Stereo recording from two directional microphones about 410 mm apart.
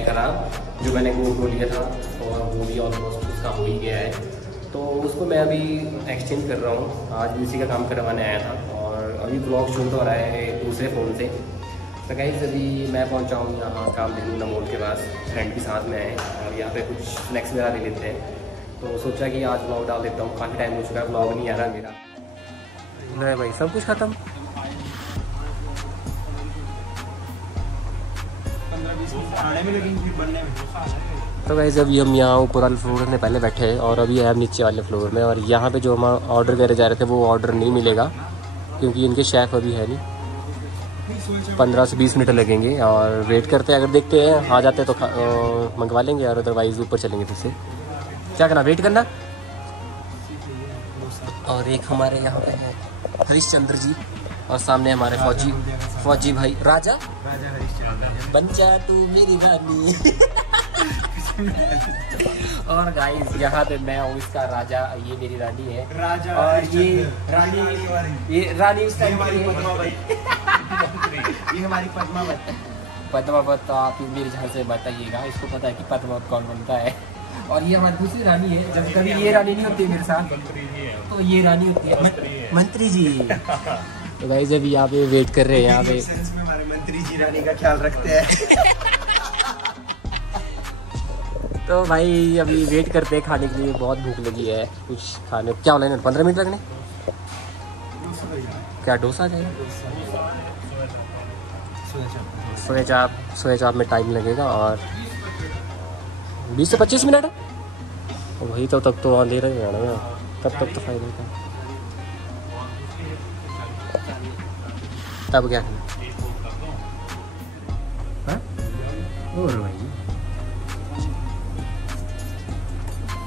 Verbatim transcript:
खराब जो मैंने गोप्रो लिया था और वो भी ऑलमोस्ट उसका हो ही गया है, तो उसको मैं अभी एक्सचेंज कर रहा हूँ। आज इसी का काम करवाने आया था और अभी ब्लॉग शूट हो रहा है दूसरे फ़ोन से। तो गाइस अभी मैं पहुँचा हूँ यहाँ काम देखूँगा मॉल के पास, फ्रेंड के साथ में आए और यहाँ पे कुछ स्नैक्स वगैरह ले लेते हैं। तो सोचा कि आज ब्लॉग डाल देता हूँ, काफ़ी टाइम हो चुका है ब्लॉग नहीं आ रहा मेरा। नहीं भाई सब कुछ ख़त्म, तो गाइस अभी हम यहाँ ऊपर वाले फ्लोर में पहले बैठे हैं और अभी हम नीचे वाले फ्लोर में। और यहाँ पे जो हम ऑर्डर करे जा रहे थे वो ऑर्डर नहीं मिलेगा क्योंकि इनके शेफ़ अभी है नहीं, पंद्रह से बीस मिनट लगेंगे और वेट करते हैं। अगर देखते हैं आ जाते हैं तो मंगवा लेंगे और अदरवाइज़ ऊपर चलेंगे फिर से। क्या करना, वेट करना। और एक हमारे यहाँ पे है हरिश्चंद्र जी और सामने हमारे फौजी फौजी भाई राजा बंचा तू मेरी रानी। और गाइस यहाँ पे मैं हूँ इसका राजा, ये मेरी रानी है राजा और ये रानी ये रानी इस टाइम हमारी पद्मावत ये हमारी पद्मावत पद्मावत तो आप मेरे जहाँ से बताइएगा, इसको पता है कि पद्मावत कौन बनता है। और ये हमारी दूसरी रानी है, जब कभी ये रानी नहीं होती मेरे साथ तो ये रानी होती है मंत्री जी। तो भाई जब यहाँ पे वेट कर रहे हैं, यहाँ पे हमारे मंत्री जी रानी का ख्याल रखते हैं। तो भाई अभी वेट करते हैं खाने के लिए, बहुत भूख लगी है कुछ खाने। क्या होना है, पंद्रह मिनट लगने? क्या डोसा जाएगा? सोया चाप सोया चाप में टाइम लगेगा और बीस से पच्चीस मिनट है वही, तब तक तो अंधेरा ही रहना है, तब तक तो फायदा था। तब क्या है और भाई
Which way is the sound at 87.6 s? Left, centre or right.
Centre.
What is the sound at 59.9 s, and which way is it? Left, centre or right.
Chuckle, centre.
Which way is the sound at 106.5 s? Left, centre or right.
Centre.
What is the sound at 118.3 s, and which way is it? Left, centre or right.
Music, centre.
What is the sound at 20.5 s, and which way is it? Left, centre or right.
A man's voice, centre.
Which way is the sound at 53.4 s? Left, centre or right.
Centre.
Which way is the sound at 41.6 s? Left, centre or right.
Centre.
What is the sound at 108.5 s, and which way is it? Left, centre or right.
Speech, centre.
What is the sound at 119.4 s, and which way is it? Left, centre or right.
Speech, centre.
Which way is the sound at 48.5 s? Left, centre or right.
Centre.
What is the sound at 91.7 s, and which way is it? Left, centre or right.
Speech, centre.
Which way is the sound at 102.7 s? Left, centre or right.
Centre.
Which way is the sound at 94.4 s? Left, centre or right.
Centre.